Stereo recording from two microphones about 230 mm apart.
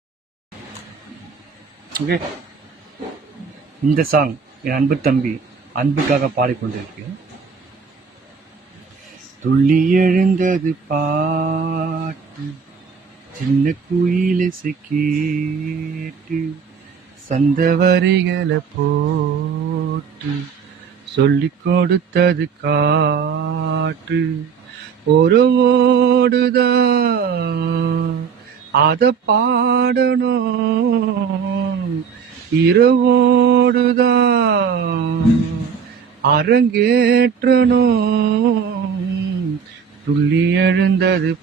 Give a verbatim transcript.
Okay, இந்த song என் அன்பு தம்பி அன்புக்காக பாடிக்கொண்டிருக்கு. துள்ளி எழுந்தது பாட்டு சின்ன குயிலிசை கேட்டு சந்த வரிகளை போட்டு சொல்லி கொடுத்தது காற்று. ஒரு ஓடுதான் அத பாடணும், இரவோடுதான் அரங்கேற்றணும். துள்ளி எழுந்தது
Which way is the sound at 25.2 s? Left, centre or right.
Right.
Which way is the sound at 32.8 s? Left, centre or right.
Right.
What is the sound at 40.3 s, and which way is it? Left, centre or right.
Mantra, right.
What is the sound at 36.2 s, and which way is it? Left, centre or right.
Mantra, right.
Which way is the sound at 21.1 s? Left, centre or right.
Right.